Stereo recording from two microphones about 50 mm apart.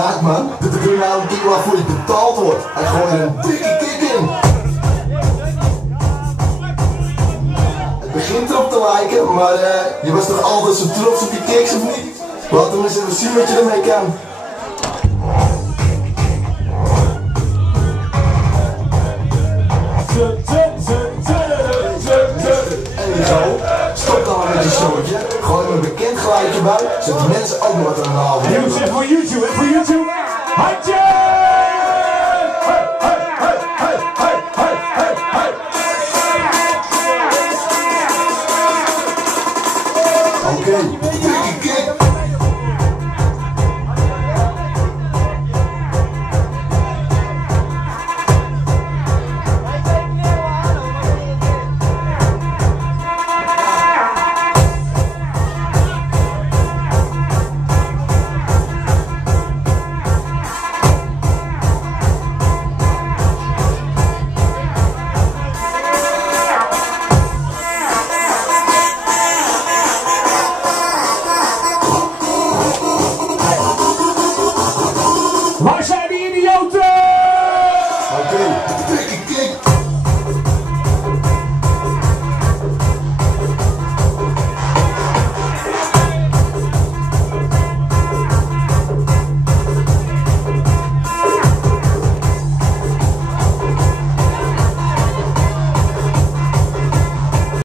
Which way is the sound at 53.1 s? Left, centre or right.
Right.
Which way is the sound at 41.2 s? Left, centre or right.
Right.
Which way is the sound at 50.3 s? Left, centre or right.
Right.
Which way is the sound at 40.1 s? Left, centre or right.
Right.